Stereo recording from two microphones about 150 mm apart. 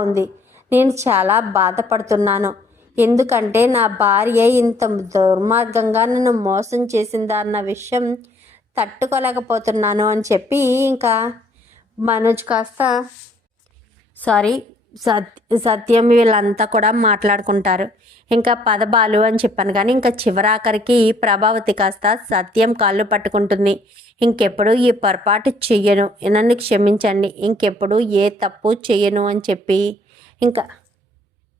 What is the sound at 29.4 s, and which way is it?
Speech, 30° right (ahead or behind).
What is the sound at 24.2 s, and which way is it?
A woman's voice, 35° right (ahead or behind).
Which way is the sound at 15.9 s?
50° right (ahead or behind).